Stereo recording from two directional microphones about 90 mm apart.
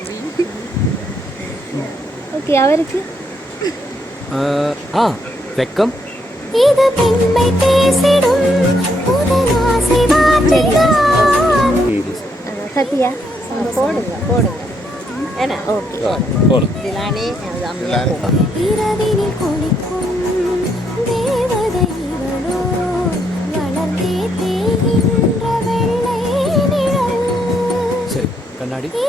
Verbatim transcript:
okay அவருக்கு ஆ வெக்கம் இது பெண்மை பேசிடும் புதனாசை வாற்றிதான் சத்யா போடுங்க போடுங்க என்ன ஓகே போடு திலானி அம்மியா போடு இரவினில் கொளிக்கும் தேவதை இவளோ வளர்ந்தே தேகின்ற வெள்ளை நிழல் சரி கண்ணாடி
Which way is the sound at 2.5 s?
30° left (ahead or behind).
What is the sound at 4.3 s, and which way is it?
Music, centre (ahead or behind).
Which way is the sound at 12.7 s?
30° left (ahead or behind).